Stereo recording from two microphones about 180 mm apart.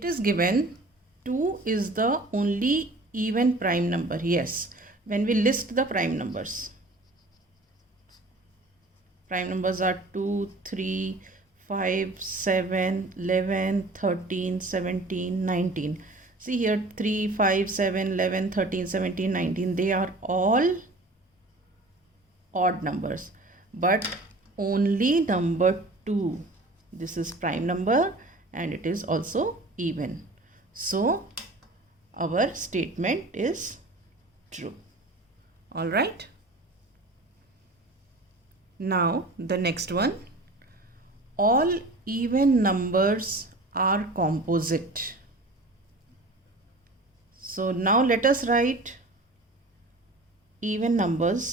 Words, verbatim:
It is given two is the only even prime number. Yes, when we list the prime numbers, prime numbers are two, three, five, seven, eleven, thirteen, seventeen, nineteen. See here, three, five, seven, eleven, thirteen, seventeen, nineteen. They are all odd numbers, but only number two, this is prime number and it is also even. So our statement is true. All right. Now the next one, all even numbers are composite. So now let us write even numbers.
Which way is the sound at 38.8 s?
60° right (ahead or behind).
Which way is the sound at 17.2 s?
50° right (ahead or behind).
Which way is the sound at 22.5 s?
45° right (ahead or behind).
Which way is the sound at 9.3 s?
45° right (ahead or behind).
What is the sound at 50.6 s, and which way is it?
Speech, 45° right (ahead or behind).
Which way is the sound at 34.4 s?
40° right (ahead or behind).